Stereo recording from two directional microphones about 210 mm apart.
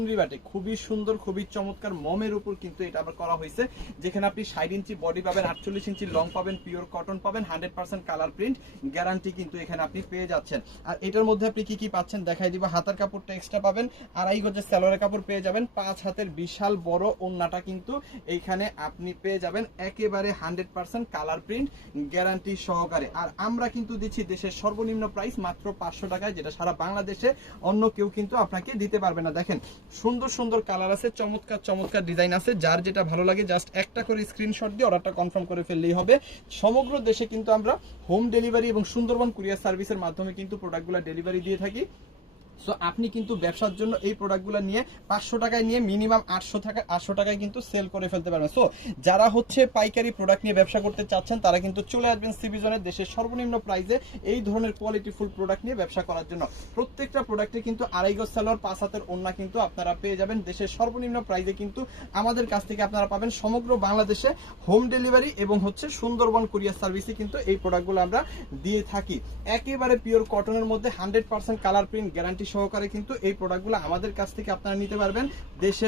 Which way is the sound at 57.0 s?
15° right (ahead or behind).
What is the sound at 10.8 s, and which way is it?
Speech, 25° right (ahead or behind).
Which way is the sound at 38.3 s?
20° right (ahead or behind).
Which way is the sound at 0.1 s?
20° right (ahead or behind).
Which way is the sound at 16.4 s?
25° right (ahead or behind).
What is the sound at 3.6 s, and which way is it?
Speech, 15° right (ahead or behind).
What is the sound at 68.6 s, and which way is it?
Speech, 20° right (ahead or behind).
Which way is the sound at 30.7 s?
40° right (ahead or behind).